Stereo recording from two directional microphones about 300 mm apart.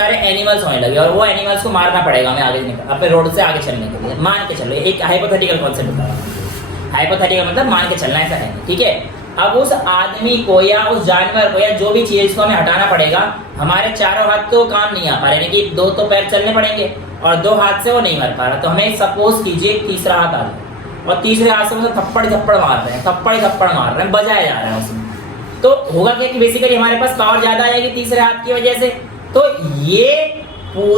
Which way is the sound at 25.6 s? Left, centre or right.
Centre.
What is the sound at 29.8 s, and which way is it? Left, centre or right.
Speech, centre.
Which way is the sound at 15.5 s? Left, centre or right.
Centre.